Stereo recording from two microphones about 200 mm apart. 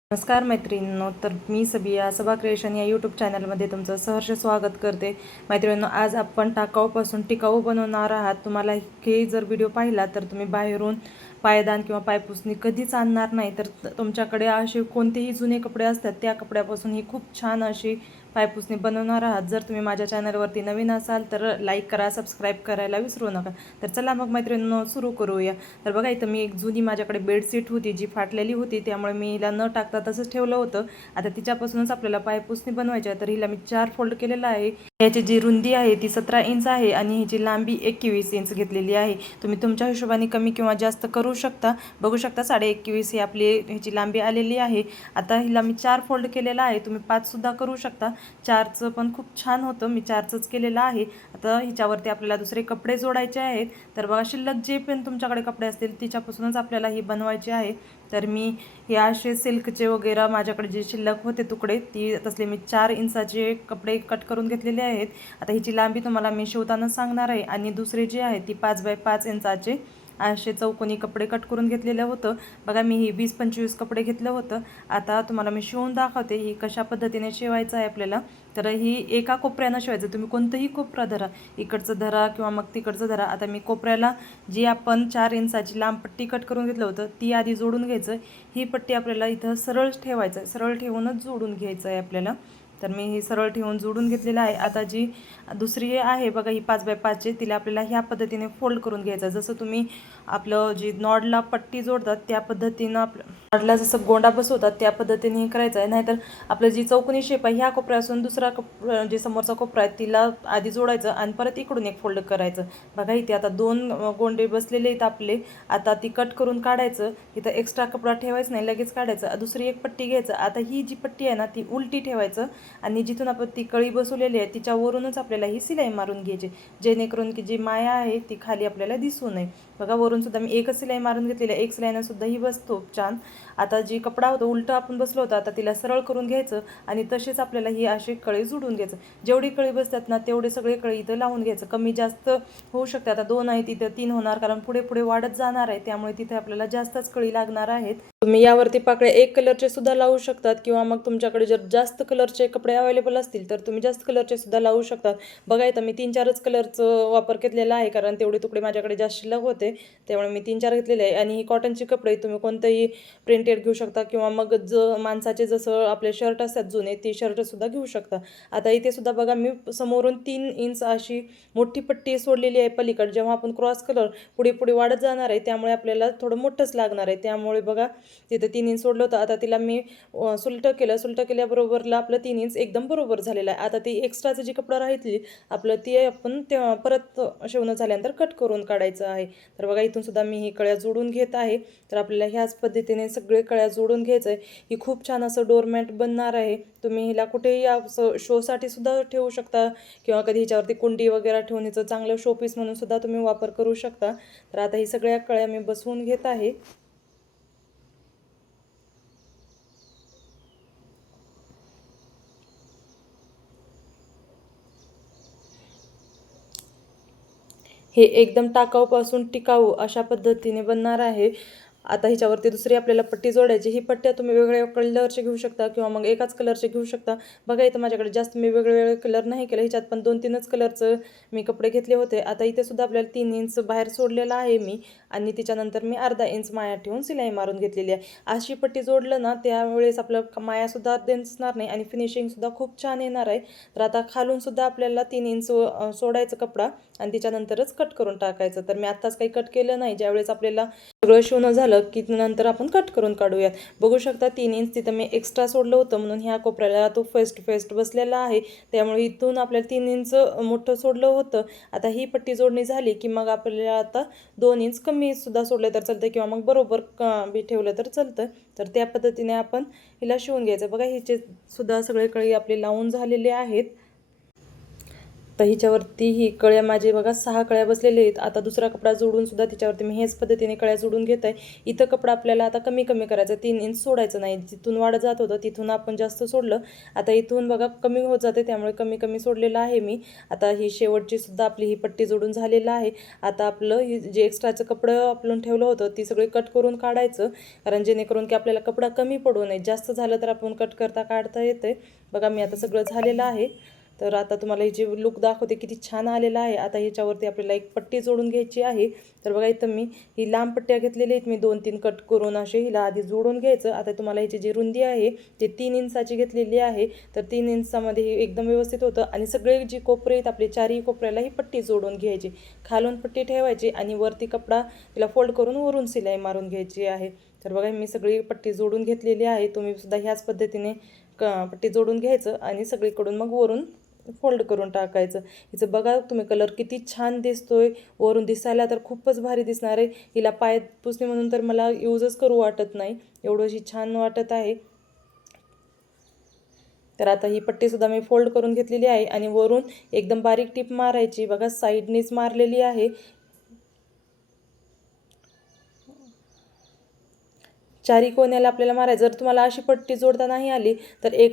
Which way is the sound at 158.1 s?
Centre (ahead or behind).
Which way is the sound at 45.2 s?
5° left (ahead or behind).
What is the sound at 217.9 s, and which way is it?
A woman's voice, 25° right (ahead or behind).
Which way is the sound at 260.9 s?
35° right (ahead or behind).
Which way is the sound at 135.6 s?
10° left (ahead or behind).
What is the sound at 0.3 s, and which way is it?
A woman's voice, 10° left (ahead or behind).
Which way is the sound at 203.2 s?
5° left (ahead or behind).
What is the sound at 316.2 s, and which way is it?
A woman's voice, 5° left (ahead or behind).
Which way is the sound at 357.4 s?
5° left (ahead or behind).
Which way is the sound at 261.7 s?
Centre (ahead or behind).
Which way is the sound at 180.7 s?
Centre (ahead or behind).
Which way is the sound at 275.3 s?
5° left (ahead or behind).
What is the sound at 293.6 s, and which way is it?
A woman's voice, 5° left (ahead or behind).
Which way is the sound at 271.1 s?
5° left (ahead or behind).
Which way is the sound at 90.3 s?
5° left (ahead or behind).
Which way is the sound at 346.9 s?
5° left (ahead or behind).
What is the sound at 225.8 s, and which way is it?
A woman's voice, centre (ahead or behind).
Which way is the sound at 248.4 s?
5° left (ahead or behind).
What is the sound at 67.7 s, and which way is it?
Speech, 5° left (ahead or behind).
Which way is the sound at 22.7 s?
10° left (ahead or behind).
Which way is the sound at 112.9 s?
10° left (ahead or behind).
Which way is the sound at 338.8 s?
5° left (ahead or behind).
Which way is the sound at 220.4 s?
5° left (ahead or behind).